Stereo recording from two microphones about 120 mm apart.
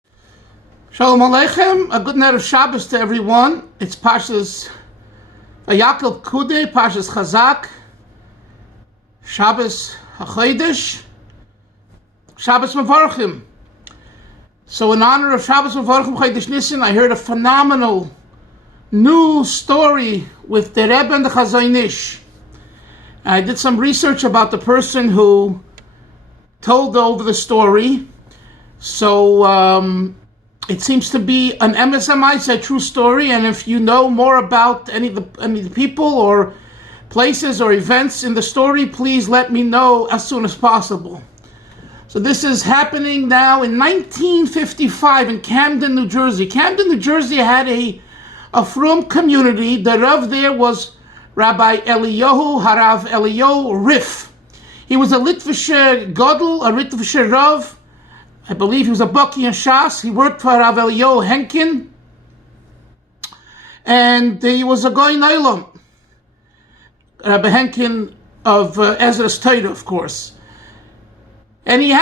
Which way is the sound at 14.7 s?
30° right (ahead or behind).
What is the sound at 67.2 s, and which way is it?
Speech, 25° right (ahead or behind).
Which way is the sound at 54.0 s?
25° right (ahead or behind).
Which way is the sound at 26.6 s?
20° right (ahead or behind).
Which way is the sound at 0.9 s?
25° right (ahead or behind).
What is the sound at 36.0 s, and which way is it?
Speech, 20° right (ahead or behind).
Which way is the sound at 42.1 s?
30° right (ahead or behind).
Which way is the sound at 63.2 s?
20° right (ahead or behind).